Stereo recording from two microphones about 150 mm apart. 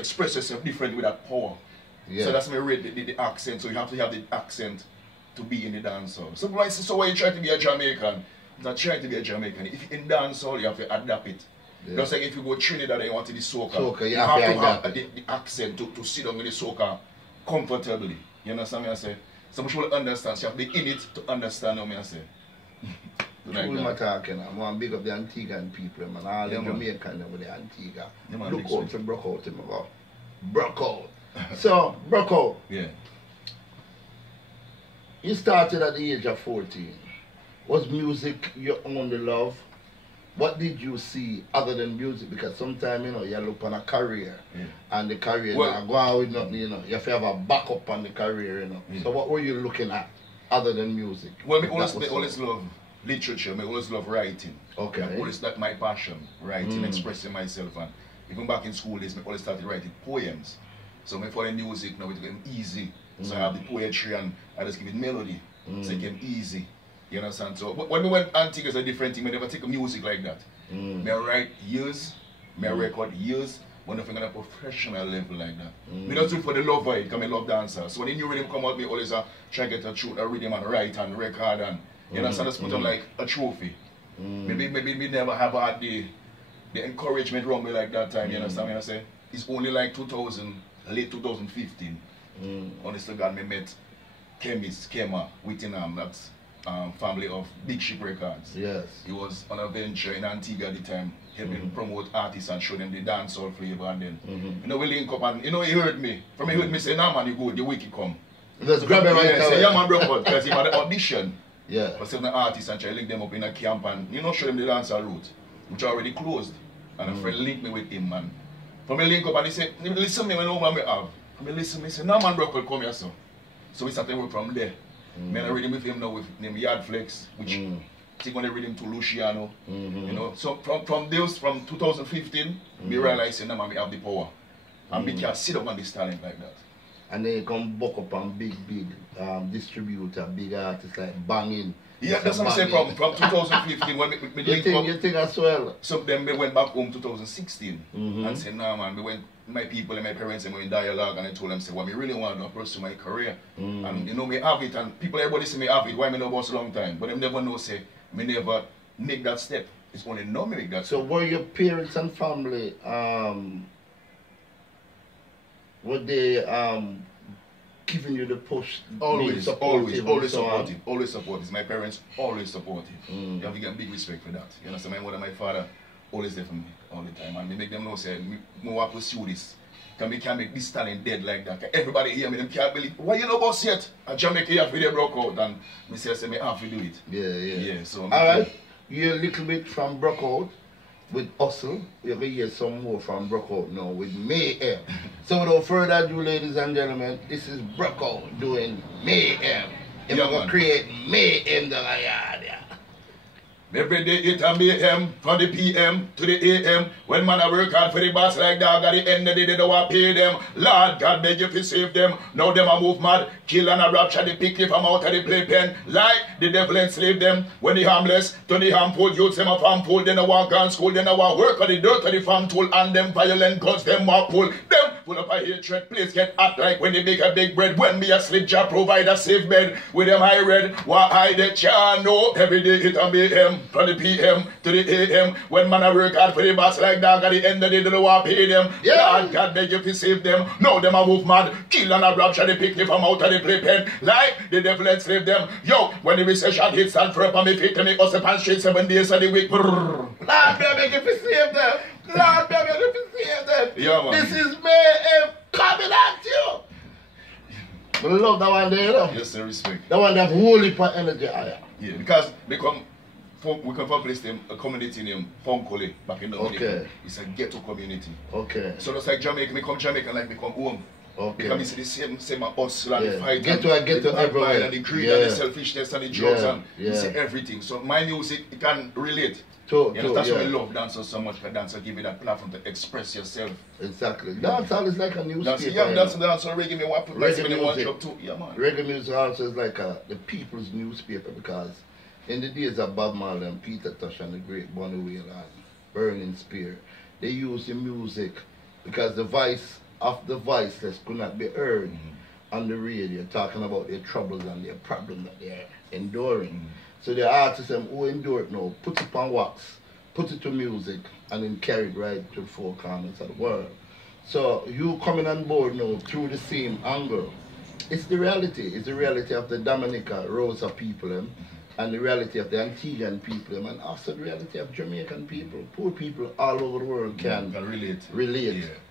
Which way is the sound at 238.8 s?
10° left (ahead or behind).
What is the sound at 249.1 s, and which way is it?
A man's voice, 10° left (ahead or behind).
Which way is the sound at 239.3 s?
25° left (ahead or behind).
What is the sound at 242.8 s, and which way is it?
A man's voice, 25° left (ahead or behind).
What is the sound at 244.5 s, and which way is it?
A man's voice, 25° left (ahead or behind).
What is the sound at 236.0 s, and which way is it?
A man's voice, 25° left (ahead or behind).